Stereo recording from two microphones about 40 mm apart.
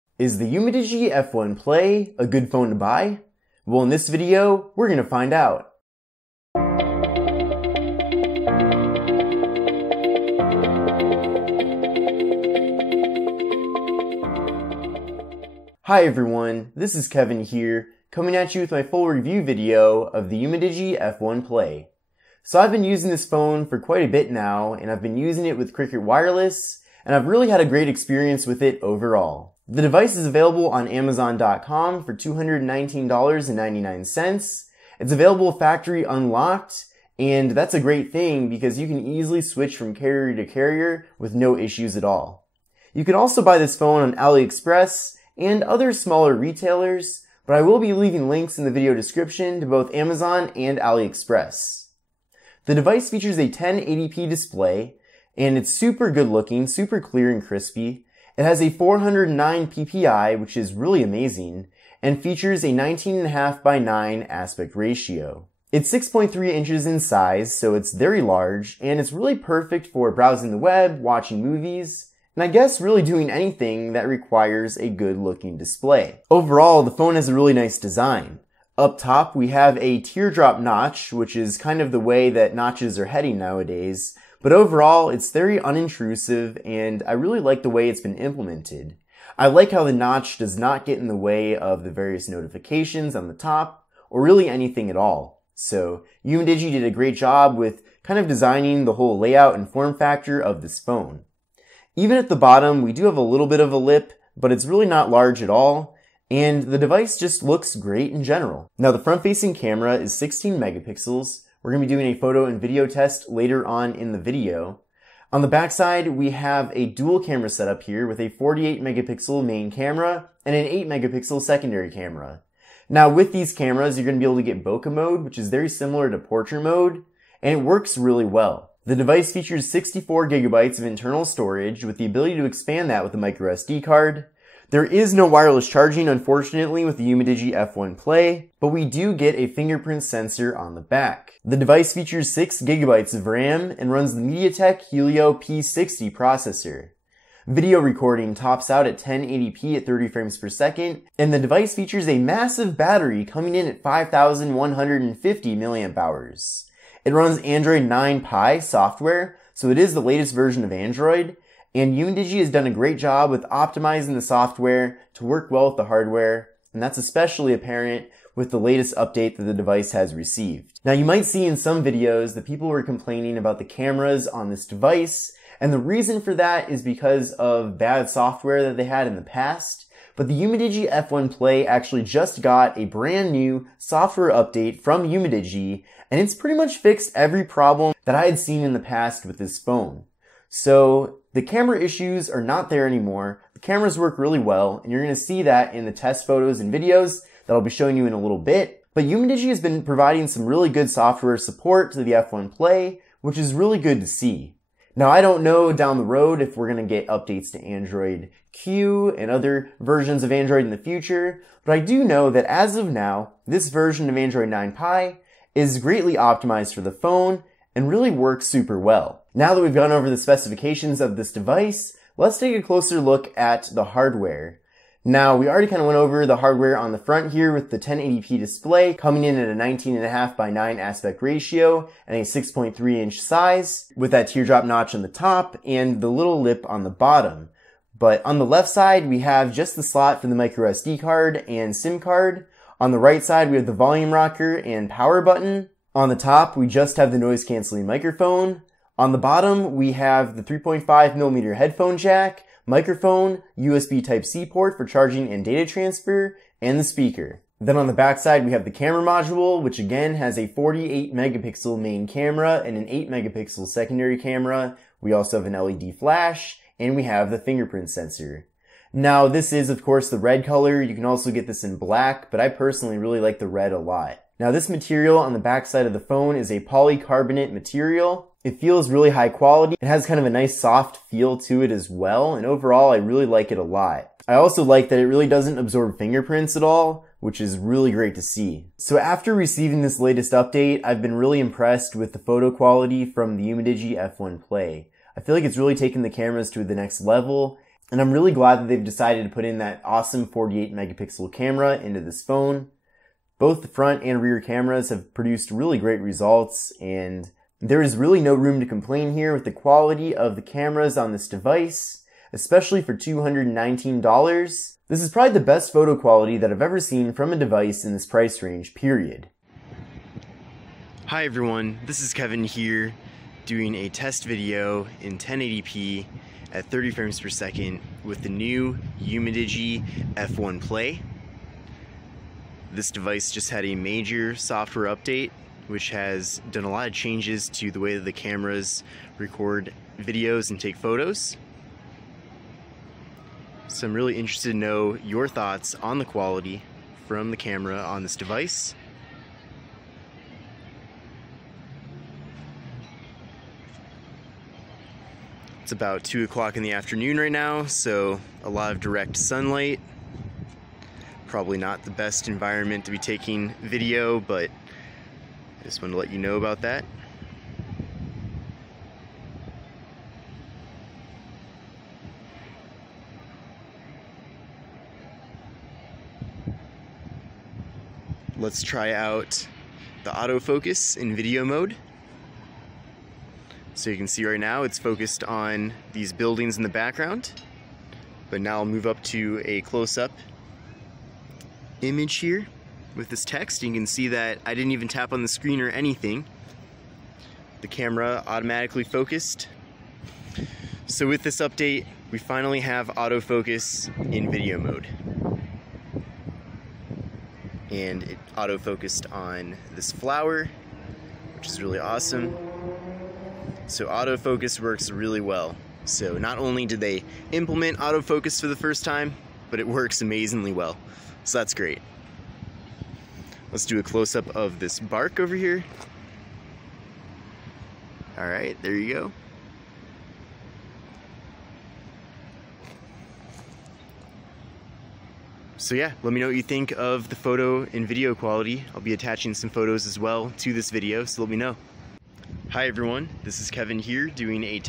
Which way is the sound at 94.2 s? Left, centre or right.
Right.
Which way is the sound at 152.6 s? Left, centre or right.
Right.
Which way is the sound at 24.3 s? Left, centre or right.
Centre.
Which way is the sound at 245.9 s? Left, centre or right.
Right.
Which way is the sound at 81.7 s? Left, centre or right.
Right.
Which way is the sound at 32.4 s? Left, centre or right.
Centre.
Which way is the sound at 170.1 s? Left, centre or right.
Right.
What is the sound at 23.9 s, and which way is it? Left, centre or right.
Speech, right.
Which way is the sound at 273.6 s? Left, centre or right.
Right.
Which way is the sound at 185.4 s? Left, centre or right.
Right.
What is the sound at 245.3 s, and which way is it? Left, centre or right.
Speech, right.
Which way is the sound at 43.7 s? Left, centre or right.
Right.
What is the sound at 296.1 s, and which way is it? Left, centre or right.
Speech, right.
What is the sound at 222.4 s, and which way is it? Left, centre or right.
Speech, centre.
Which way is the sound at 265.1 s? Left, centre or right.
Right.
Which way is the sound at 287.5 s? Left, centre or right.
Right.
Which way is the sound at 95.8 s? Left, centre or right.
Centre.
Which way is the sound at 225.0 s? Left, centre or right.
Right.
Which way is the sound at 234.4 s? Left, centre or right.
Right.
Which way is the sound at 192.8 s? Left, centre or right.
Right.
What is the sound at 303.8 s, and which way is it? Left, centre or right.
Speech, centre.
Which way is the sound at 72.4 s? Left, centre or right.
Right.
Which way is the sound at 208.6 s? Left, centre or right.
Right.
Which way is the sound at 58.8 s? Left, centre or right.
Right.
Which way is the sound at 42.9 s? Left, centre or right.
Right.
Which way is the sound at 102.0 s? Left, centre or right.
Right.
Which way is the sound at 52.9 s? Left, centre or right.
Right.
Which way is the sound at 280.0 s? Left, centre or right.
Right.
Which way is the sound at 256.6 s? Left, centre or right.
Right.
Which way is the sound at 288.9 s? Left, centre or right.
Right.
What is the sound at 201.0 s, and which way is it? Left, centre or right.
Speech, right.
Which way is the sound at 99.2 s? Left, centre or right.
Right.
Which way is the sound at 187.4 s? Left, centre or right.
Right.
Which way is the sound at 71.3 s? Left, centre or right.
Centre.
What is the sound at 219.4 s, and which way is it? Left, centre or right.
Speech, right.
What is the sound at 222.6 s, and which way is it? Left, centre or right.
Speech, right.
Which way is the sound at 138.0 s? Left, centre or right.
Right.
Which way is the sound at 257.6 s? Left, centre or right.
Right.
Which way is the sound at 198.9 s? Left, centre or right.
Right.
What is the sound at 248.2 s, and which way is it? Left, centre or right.
Speech, right.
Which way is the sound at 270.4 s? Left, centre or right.
Right.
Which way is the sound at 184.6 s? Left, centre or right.
Right.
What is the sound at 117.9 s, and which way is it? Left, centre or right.
Speech, right.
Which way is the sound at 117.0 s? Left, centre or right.
Right.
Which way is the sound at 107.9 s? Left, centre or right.
Right.